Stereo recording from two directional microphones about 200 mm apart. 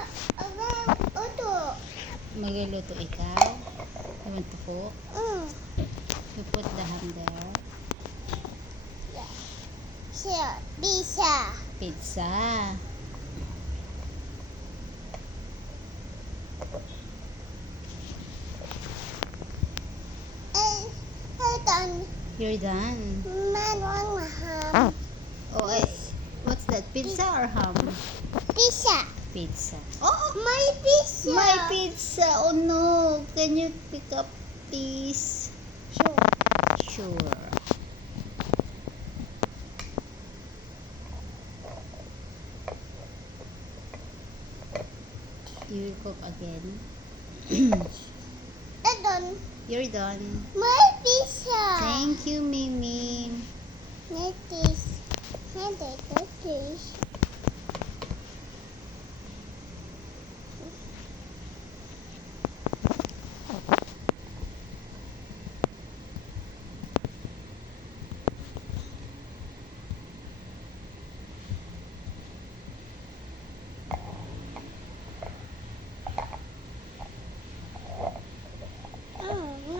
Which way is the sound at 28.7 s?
20° right (ahead or behind).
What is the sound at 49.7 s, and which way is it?
Child singing, 40° right (ahead or behind).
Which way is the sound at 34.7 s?
35° right (ahead or behind).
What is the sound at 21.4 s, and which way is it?
Child singing, 15° right (ahead or behind).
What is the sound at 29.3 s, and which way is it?
Child singing, 35° right (ahead or behind).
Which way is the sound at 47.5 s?
45° right (ahead or behind).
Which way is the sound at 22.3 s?
35° right (ahead or behind).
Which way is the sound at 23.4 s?
15° right (ahead or behind).